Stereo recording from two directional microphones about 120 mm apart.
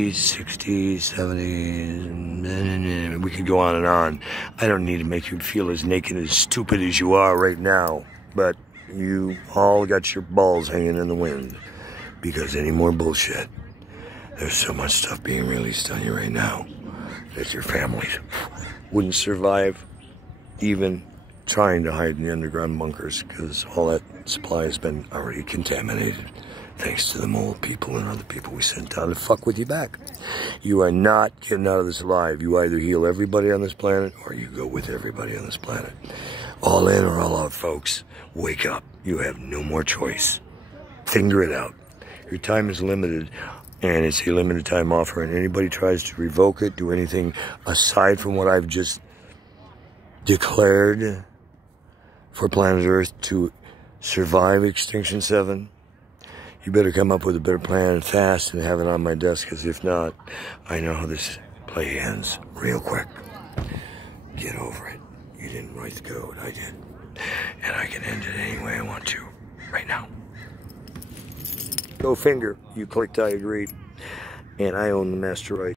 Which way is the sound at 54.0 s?
25° right (ahead or behind).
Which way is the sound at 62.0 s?
20° right (ahead or behind).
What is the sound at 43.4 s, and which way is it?
Speech, 10° right (ahead or behind).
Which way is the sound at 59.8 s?
5° right (ahead or behind).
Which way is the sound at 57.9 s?
60° right (ahead or behind).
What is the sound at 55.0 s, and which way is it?
Speech, 30° right (ahead or behind).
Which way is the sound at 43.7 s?
Centre (ahead or behind).